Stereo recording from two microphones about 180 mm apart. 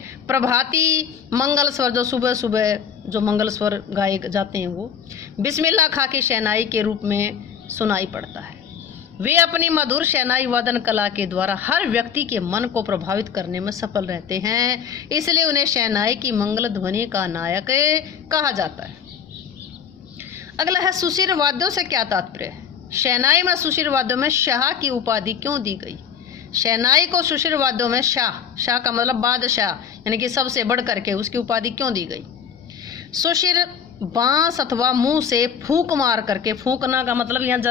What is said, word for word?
प्रभाती मंगल स्वर जो सुबह सुबह जो मंगल स्वर गाए जाते हैं वो बिस्मिल्लाह खा के शहनाई के रूप में सुनाई पड़ता है। वे अपनी मधुर शहनाई वादन कला के द्वारा हर व्यक्ति के मन को प्रभावित करने में सफल रहते हैं, इसलिए उन्हें शहनाई की मंगल ध्वनि का नायक कहा जाता है। अगला है सुशिर वाद्यों से क्या तात्पर्य है। शहनाई में सुशिर वाद्यों में शाह की उपाधि क्यों दी गई। शहनाई को सुशिर वाद्यों में शाह, शाह का मतलब बादशाह यानी कि सबसे बढ़ करके, उसकी उपाधि क्यों दी गई। सुशिर बांस अथवा मुंह से फूंक मार करके, फूंकना का मतलब यहाँ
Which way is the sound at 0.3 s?
15° right (ahead or behind).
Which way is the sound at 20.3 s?
15° right (ahead or behind).